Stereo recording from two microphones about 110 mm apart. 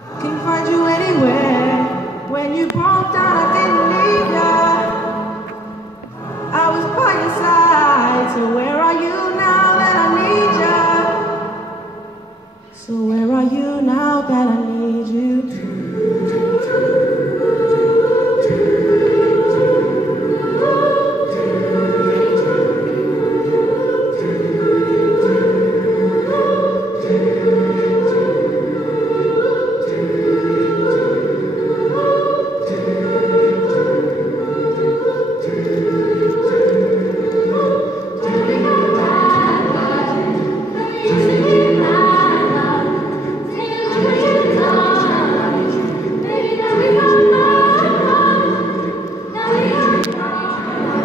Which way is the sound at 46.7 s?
30° left (ahead or behind).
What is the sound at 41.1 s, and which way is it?
Music, 30° left (ahead or behind).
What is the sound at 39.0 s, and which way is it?
Music, 30° left (ahead or behind).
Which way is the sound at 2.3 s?
30° left (ahead or behind).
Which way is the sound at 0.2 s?
25° left (ahead or behind).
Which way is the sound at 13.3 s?
30° left (ahead or behind).